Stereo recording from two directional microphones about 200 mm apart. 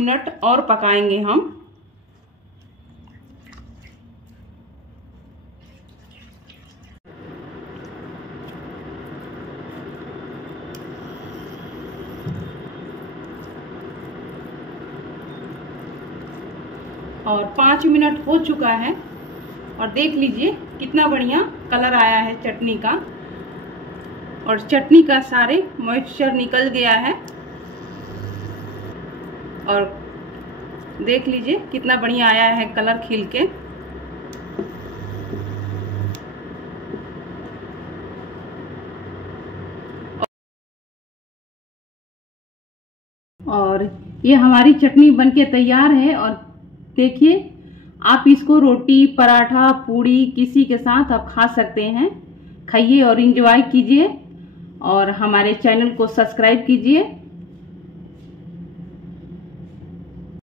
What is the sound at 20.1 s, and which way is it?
A woman's voice, 40° right (ahead or behind).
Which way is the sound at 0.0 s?
35° right (ahead or behind).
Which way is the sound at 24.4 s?
40° right (ahead or behind).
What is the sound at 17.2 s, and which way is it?
A woman's voice, 40° right (ahead or behind).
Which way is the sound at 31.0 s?
40° right (ahead or behind).